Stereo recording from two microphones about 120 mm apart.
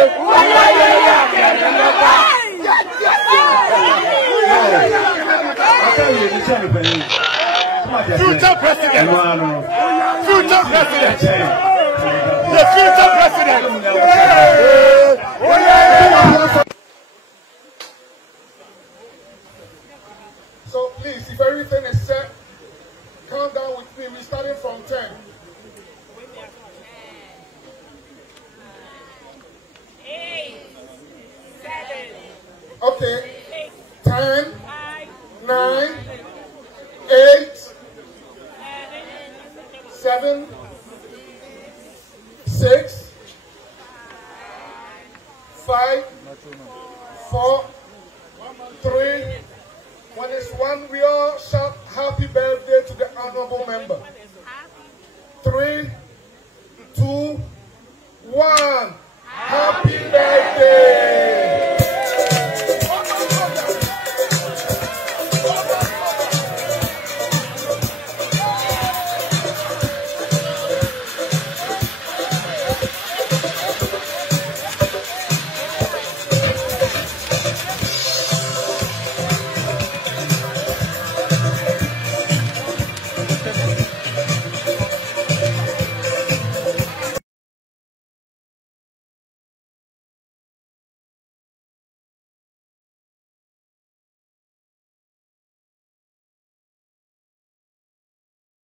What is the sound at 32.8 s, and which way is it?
A man's voice, 30° left (ahead or behind).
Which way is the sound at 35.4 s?
25° left (ahead or behind).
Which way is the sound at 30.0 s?
5° left (ahead or behind).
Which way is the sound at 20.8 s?
60° left (ahead or behind).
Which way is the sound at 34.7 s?
5° left (ahead or behind).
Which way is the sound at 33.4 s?
5° left (ahead or behind).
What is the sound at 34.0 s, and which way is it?
Music, 25° left (ahead or behind).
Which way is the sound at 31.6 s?
5° left (ahead or behind).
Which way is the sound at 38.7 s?
Centre (ahead or behind).